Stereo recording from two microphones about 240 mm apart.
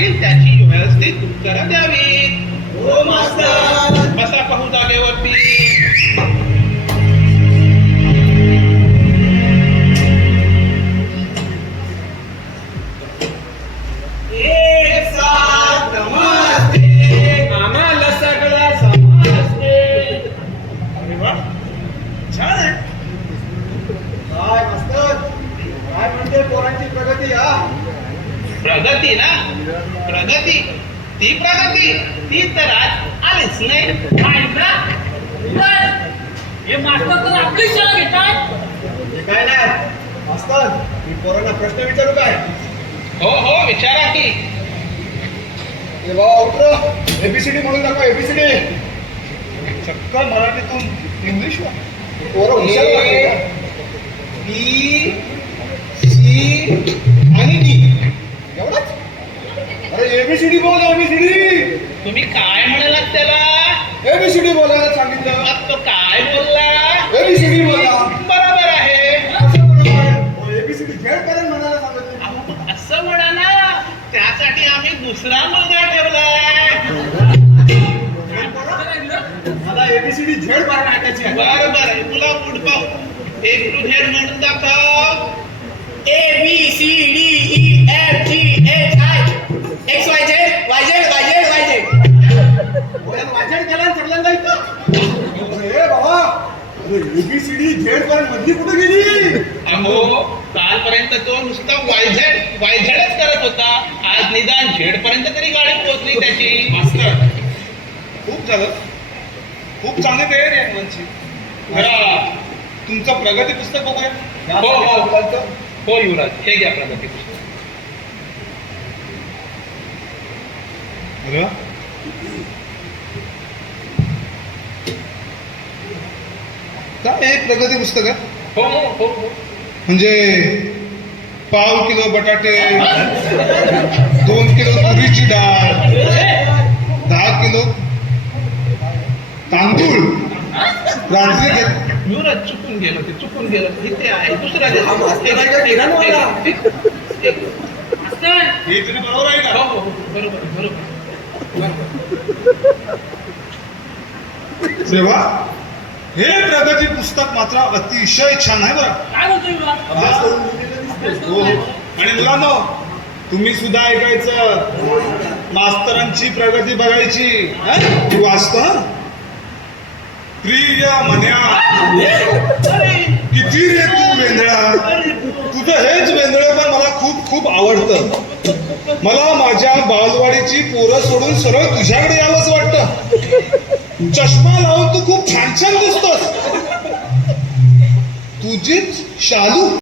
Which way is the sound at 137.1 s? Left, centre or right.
Left.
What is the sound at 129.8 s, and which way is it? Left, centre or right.
A man's voice, left.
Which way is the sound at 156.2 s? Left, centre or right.
Left.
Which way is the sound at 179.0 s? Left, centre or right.
Left.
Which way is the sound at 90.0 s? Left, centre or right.
Left.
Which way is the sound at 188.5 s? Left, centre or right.
Left.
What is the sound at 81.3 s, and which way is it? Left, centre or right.
A man's voice, left.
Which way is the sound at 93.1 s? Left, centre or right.
Left.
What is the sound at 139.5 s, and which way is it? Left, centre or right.
A man's voice, left.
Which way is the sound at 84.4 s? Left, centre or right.
Left.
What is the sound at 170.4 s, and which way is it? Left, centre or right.
A man's voice, left.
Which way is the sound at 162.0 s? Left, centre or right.
Left.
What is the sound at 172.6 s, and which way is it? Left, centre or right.
A man's voice, left.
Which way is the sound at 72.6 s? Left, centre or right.
Left.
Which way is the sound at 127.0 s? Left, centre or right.
Left.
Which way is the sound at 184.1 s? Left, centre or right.
Left.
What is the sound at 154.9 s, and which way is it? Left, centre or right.
Speech, left.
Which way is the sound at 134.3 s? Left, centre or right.
Left.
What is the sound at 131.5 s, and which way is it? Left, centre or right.
A man's voice, left.